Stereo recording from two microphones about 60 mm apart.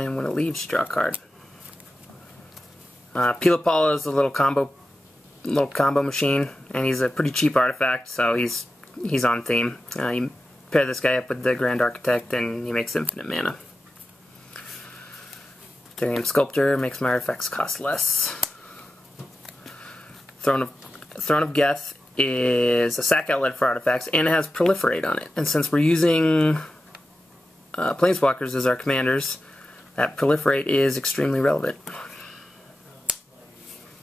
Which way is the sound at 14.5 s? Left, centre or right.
Centre.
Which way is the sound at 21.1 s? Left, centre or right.
Centre.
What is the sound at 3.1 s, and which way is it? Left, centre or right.
Speech, centre.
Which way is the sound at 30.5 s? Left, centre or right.
Centre.